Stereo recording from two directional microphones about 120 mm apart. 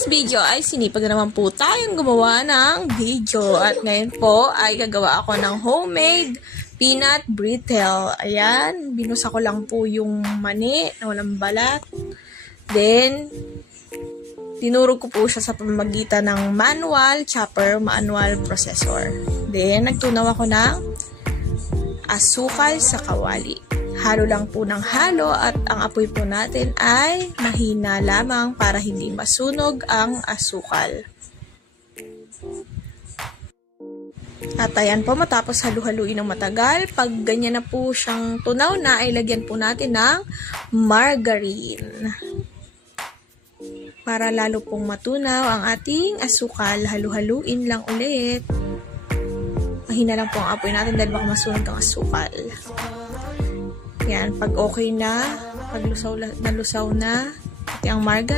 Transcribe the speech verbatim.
Video ay sinipag na naman po tayong gumawa ng video at ngayon po ay gagawa ako ng homemade peanut brittle. Ayan, binusa ko lang po yung mani na walang balat. Then, tinurog ko po siya sa pamamagitan ng manual chopper, manual processor. Then, nagtunaw ako ng asukal sa kawali. Halo lang po ng halo at ang apoy po natin ay mahina lamang para hindi masunog ang asukal. At ayan po, matapos halu-haluin ng matagal, pag ganyan na po siyang tunaw na, ay lagyan po natin ng margarine. Para lalo pong matunaw ang ating asukal, halu-haluin lang ulit. Mahina lang po ang apoy natin dahil baka masunog ang asukal. Yan, pag okay na, pag lusaw na, nalusaw na, ang margarine.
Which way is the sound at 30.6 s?
40° left (ahead or behind).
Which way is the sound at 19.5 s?
30° left (ahead or behind).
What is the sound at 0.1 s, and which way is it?
A woman's voice, 40° left (ahead or behind).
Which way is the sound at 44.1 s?
20° left (ahead or behind).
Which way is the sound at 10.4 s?
30° left (ahead or behind).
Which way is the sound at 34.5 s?
30° left (ahead or behind).